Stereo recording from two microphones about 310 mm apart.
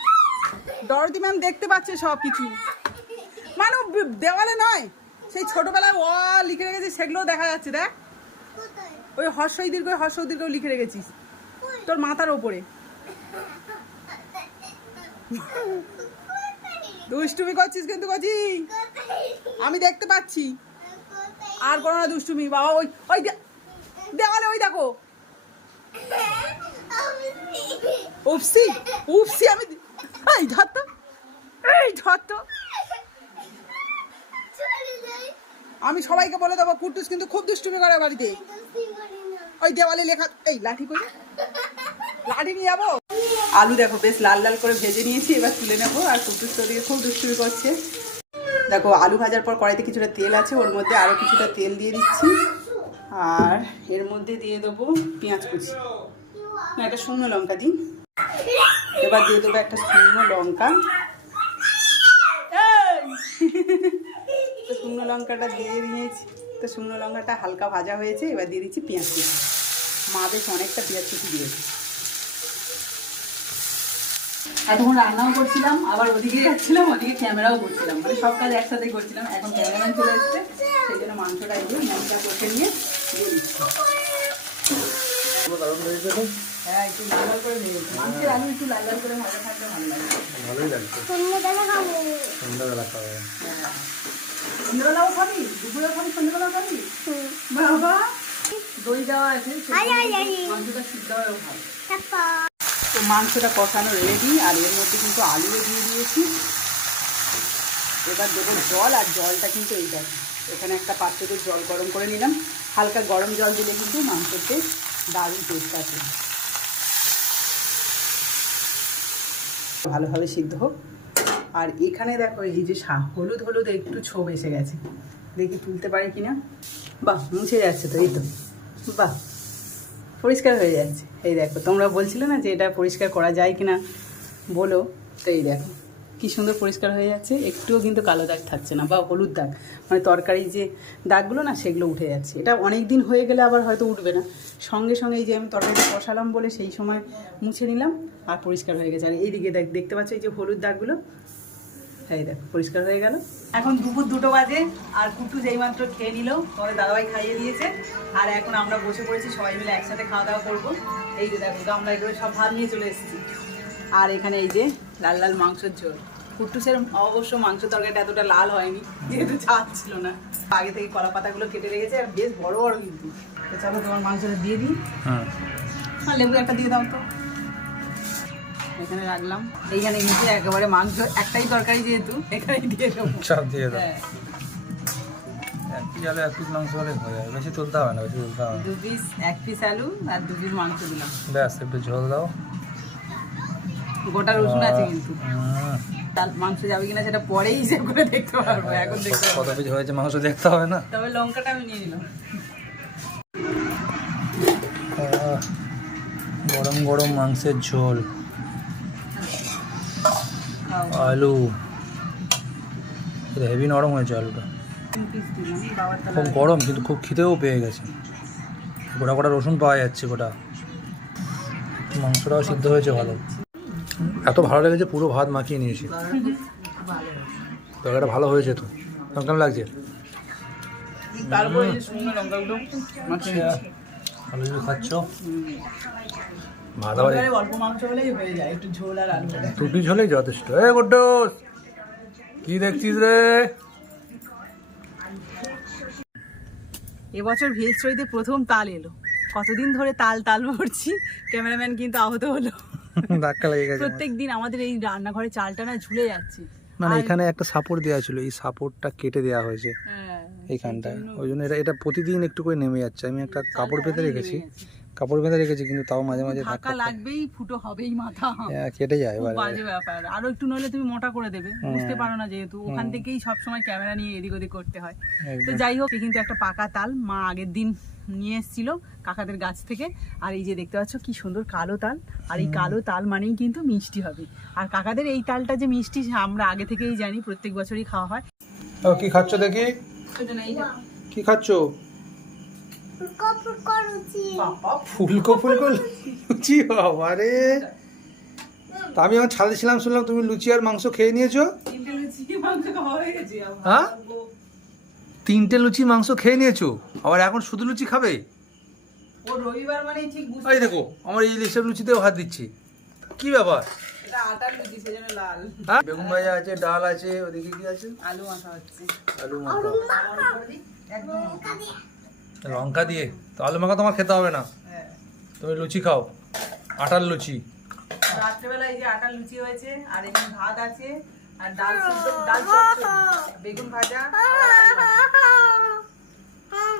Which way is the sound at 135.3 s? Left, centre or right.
Centre.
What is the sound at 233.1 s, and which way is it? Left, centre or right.
A man's voice, centre.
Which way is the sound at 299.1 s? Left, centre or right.
Centre.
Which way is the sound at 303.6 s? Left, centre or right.
Centre.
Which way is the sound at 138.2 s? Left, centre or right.
Centre.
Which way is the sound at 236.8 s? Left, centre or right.
Centre.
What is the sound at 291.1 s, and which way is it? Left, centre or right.
Speech, centre.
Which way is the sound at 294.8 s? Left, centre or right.
Centre.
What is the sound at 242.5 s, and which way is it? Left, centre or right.
Speech, centre.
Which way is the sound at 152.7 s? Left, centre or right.
Left.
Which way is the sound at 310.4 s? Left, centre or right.
Centre.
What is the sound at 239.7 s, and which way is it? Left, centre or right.
Speech, centre.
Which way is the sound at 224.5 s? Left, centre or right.
Centre.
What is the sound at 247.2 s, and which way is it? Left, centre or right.
Speech, centre.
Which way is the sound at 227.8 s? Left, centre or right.
Centre.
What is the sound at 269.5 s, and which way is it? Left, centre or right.
Speech, centre.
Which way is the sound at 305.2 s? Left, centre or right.
Centre.